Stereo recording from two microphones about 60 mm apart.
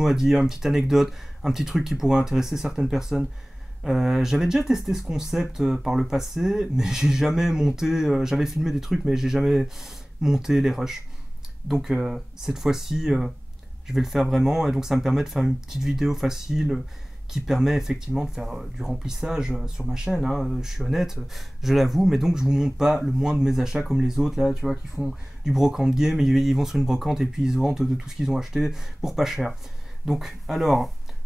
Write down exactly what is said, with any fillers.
à dire, une petite anecdote, un petit truc qui pourrait intéresser certaines personnes. Euh, j'avais déjà testé ce concept euh, par le passé, mais j'ai jamais monté, euh, j'avais filmé des trucs, mais j'ai jamais monté les rushs. Donc euh, cette fois-ci, euh, je vais le faire vraiment, et donc ça me permet de faire une petite vidéo facile, euh, qui permet effectivement de faire euh, du remplissage euh, sur ma chaîne, hein, euh, je suis honnête, euh, je l'avoue, mais donc je vous montre pas le moins de mes achats comme les autres, là, tu vois, qui font du brocante game, ils, ils vont sur une brocante et puis ils se vantent de tout ce qu'ils ont acheté pour pas cher. Donc, alors,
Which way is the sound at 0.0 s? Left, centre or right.
Centre.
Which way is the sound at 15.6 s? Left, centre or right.
Centre.